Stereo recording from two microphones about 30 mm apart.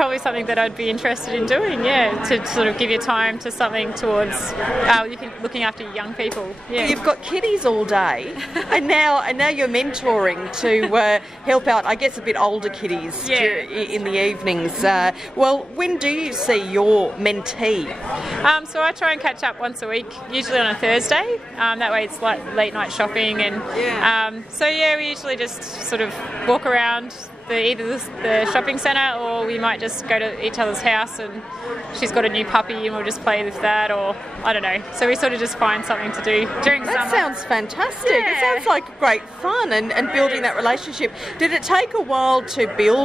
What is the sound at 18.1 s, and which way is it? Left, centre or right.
A woman's voice, centre.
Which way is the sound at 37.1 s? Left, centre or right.
Centre.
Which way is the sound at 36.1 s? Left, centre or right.
Centre.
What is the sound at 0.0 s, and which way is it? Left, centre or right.
A woman's voice, centre.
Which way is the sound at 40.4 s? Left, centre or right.
Centre.